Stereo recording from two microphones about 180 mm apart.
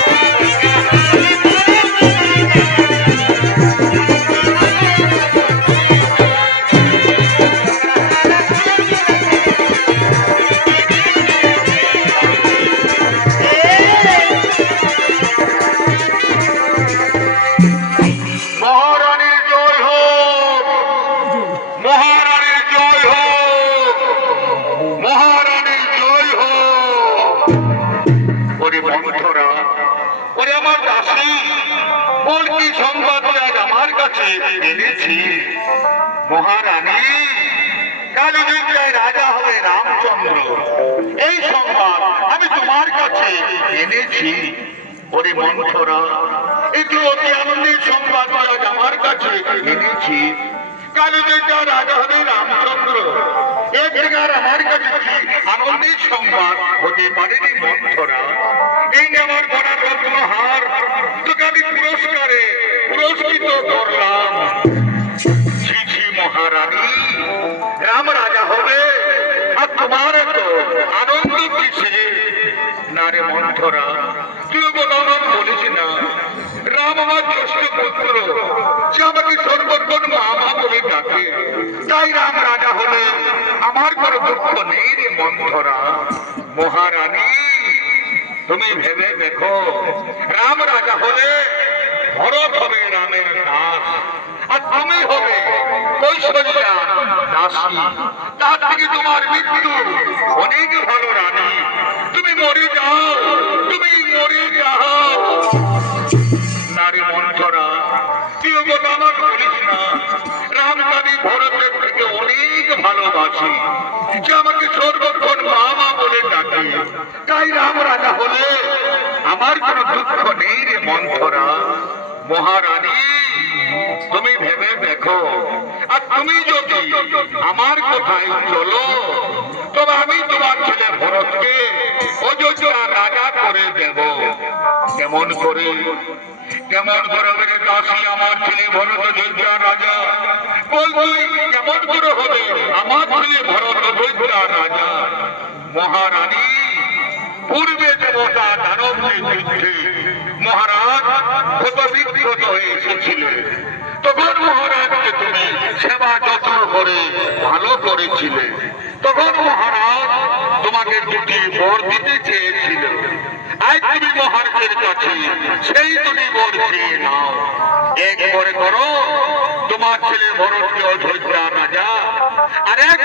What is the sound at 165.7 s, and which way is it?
Speech, 35° right (ahead or behind).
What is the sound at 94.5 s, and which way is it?
A man's voice, 35° right (ahead or behind).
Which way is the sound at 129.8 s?
30° right (ahead or behind).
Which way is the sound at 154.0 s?
35° right (ahead or behind).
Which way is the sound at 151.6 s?
35° right (ahead or behind).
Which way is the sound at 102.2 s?
30° right (ahead or behind).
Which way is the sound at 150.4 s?
35° right (ahead or behind).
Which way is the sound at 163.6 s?
35° right (ahead or behind).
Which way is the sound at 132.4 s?
30° right (ahead or behind).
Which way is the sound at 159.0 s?
35° right (ahead or behind).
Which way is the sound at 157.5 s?
35° right (ahead or behind).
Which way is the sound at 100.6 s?
70° right (ahead or behind).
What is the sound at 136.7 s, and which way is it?
A man's voice, 30° right (ahead or behind).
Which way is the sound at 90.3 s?
30° right (ahead or behind).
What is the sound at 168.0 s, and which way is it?
Speech, 35° right (ahead or behind).